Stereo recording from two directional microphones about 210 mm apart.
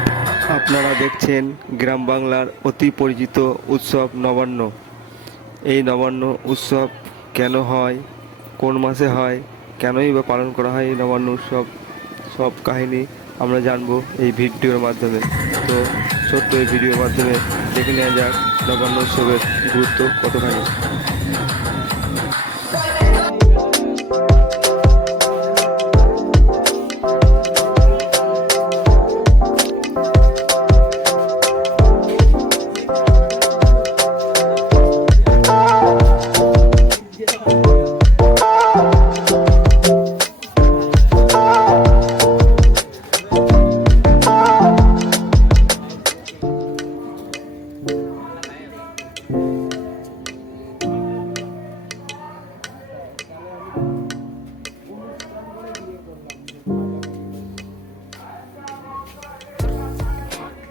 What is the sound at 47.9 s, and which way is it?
Music, centre (ahead or behind).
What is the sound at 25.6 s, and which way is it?
Music, centre (ahead or behind).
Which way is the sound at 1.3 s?
50° right (ahead or behind).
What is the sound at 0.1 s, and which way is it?
Music, 20° right (ahead or behind).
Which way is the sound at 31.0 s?
20° right (ahead or behind).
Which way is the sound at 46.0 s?
20° right (ahead or behind).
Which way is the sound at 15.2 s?
20° right (ahead or behind).